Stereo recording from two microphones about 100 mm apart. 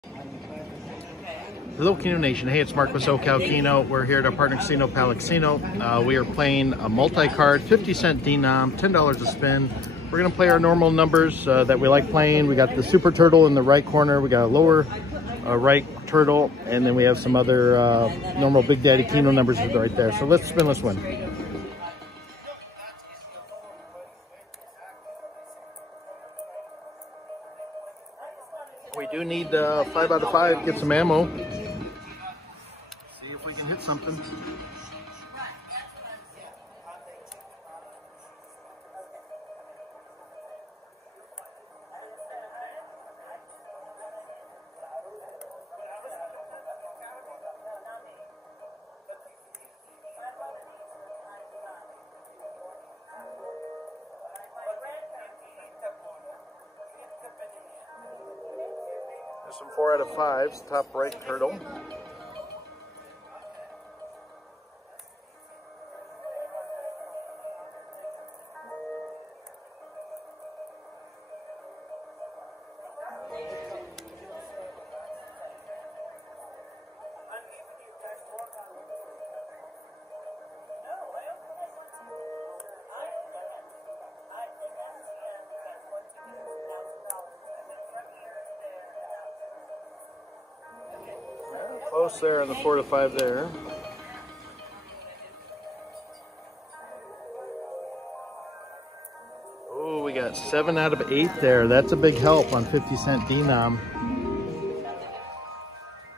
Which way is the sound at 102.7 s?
45° right (ahead or behind).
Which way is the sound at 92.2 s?
90° left.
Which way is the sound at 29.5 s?
30° left (ahead or behind).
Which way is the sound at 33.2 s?
45° right (ahead or behind).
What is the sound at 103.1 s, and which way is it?
Speech, 35° right (ahead or behind).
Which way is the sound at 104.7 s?
35° right (ahead or behind).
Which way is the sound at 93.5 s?
Centre (ahead or behind).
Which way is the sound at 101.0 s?
20° right (ahead or behind).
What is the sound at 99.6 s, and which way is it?
Music, centre (ahead or behind).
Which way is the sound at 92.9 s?
75° left (ahead or behind).